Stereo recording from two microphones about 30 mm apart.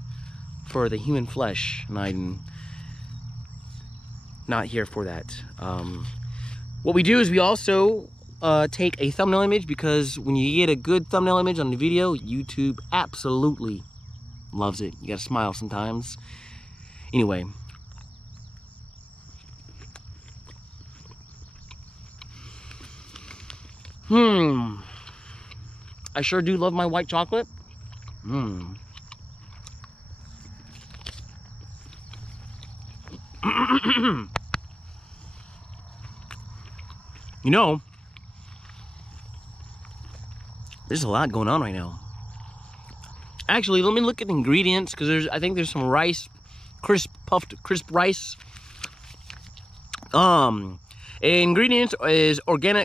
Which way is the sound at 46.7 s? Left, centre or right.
Centre.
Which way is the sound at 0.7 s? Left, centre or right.
Left.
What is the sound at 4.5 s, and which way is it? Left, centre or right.
Speech, left.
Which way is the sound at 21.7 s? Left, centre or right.
Left.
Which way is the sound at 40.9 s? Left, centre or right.
Centre.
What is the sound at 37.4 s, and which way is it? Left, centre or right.
Speech, left.